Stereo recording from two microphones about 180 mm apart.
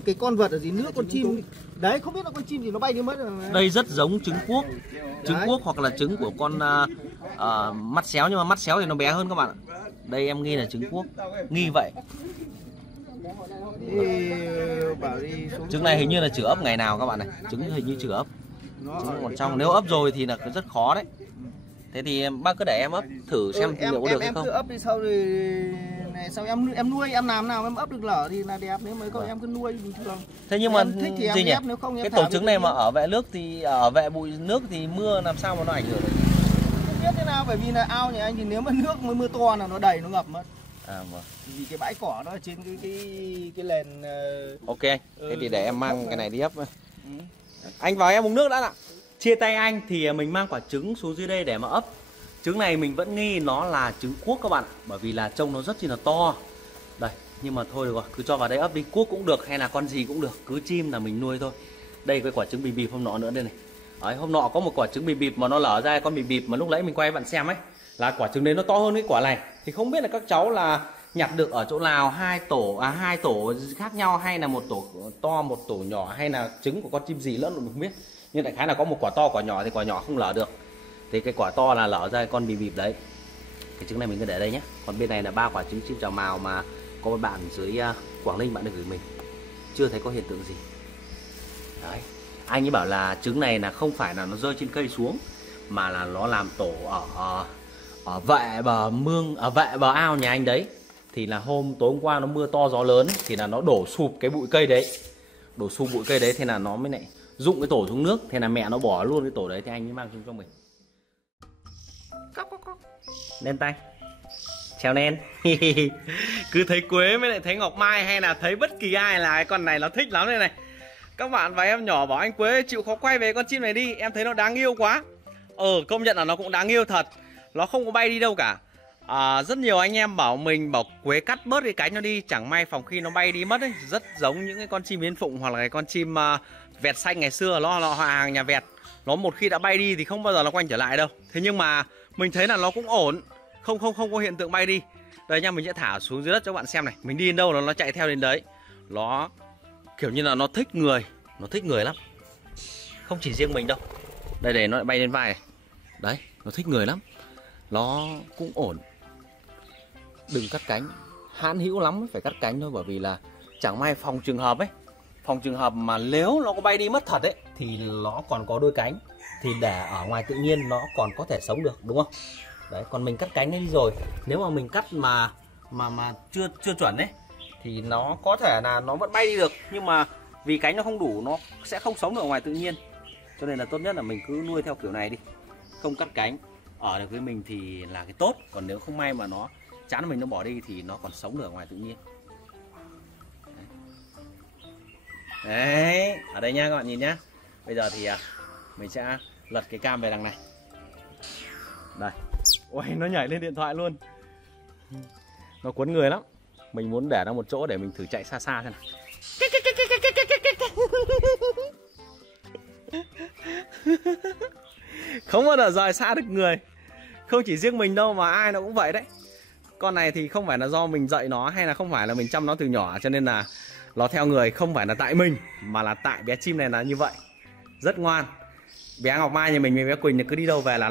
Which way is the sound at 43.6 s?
20° right (ahead or behind).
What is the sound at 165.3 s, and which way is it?
Speech, 10° left (ahead or behind).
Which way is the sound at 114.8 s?
5° left (ahead or behind).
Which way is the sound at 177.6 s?
25° left (ahead or behind).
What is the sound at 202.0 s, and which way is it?
Speech, 10° left (ahead or behind).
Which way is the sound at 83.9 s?
5° right (ahead or behind).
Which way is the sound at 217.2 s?
15° right (ahead or behind).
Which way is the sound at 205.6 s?
5° left (ahead or behind).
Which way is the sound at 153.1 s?
5° left (ahead or behind).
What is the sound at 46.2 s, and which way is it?
Speech, centre (ahead or behind).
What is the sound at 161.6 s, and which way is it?
Speech, 25° right (ahead or behind).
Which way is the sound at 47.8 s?
Centre (ahead or behind).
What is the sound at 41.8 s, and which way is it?
Speech, 5° left (ahead or behind).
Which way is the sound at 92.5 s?
10° right (ahead or behind).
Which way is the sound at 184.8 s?
15° left (ahead or behind).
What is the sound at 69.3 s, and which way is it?
Speech, 5° right (ahead or behind).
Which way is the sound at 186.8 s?
45° left (ahead or behind).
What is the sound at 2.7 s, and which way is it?
Speech, 15° right (ahead or behind).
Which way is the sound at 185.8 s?
30° left (ahead or behind).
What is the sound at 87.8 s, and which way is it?
Speech, 10° right (ahead or behind).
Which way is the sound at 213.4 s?
20° right (ahead or behind).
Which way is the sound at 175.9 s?
60° left (ahead or behind).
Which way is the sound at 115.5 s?
5° left (ahead or behind).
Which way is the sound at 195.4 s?
60° left (ahead or behind).